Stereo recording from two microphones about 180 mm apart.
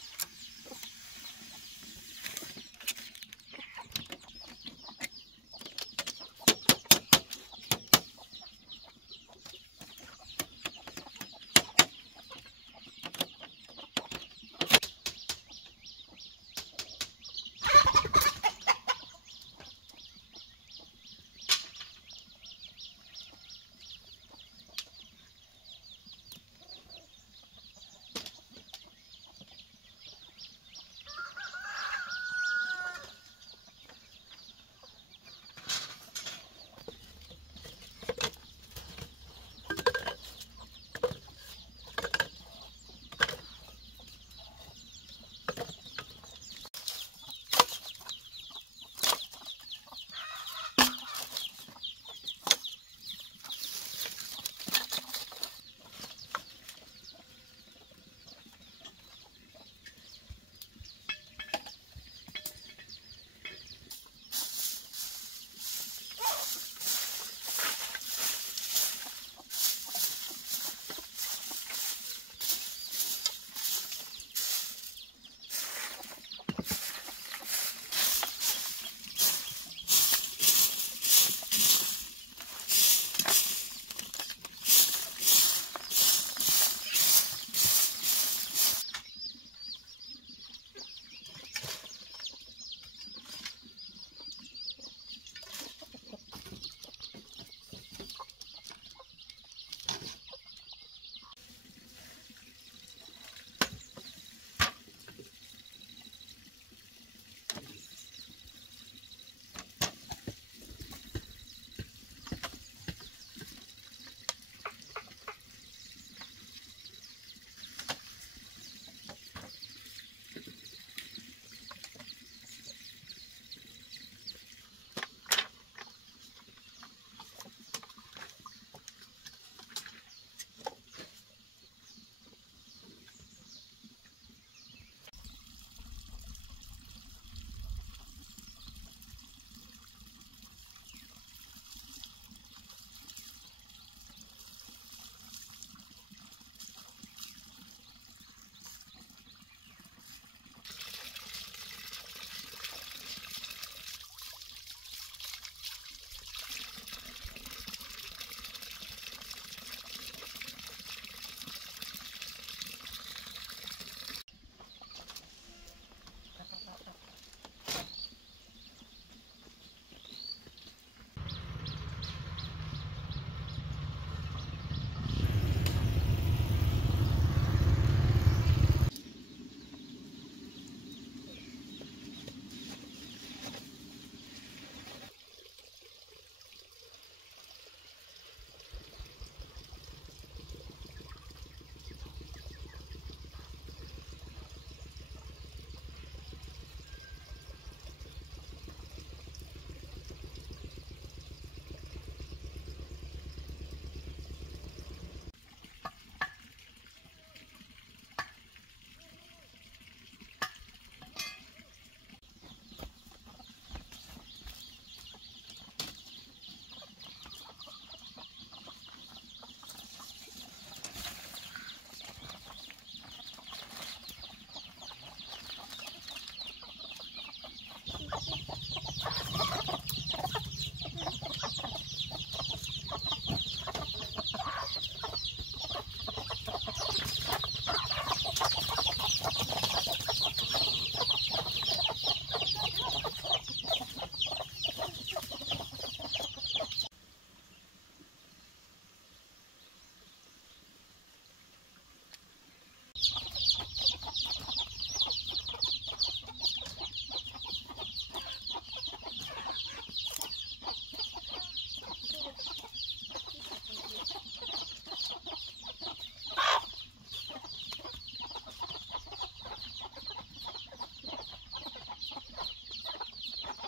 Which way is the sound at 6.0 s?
10° right (ahead or behind).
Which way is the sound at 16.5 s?
Centre (ahead or behind).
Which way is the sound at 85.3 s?
25° left (ahead or behind).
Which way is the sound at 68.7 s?
10° right (ahead or behind).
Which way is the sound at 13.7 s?
Centre (ahead or behind).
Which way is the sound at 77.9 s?
5° left (ahead or behind).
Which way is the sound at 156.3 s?
Centre (ahead or behind).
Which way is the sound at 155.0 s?
Centre (ahead or behind).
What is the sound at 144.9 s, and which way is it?
Water, 30° right (ahead or behind).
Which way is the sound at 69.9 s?
20° right (ahead or behind).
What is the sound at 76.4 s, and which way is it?
Horse, 15° right (ahead or behind).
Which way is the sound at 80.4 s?
40° left (ahead or behind).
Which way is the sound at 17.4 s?
65° right (ahead or behind).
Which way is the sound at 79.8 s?
25° left (ahead or behind).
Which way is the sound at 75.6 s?
10° right (ahead or behind).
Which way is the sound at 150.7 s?
Centre (ahead or behind).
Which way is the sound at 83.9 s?
40° left (ahead or behind).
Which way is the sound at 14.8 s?
Centre (ahead or behind).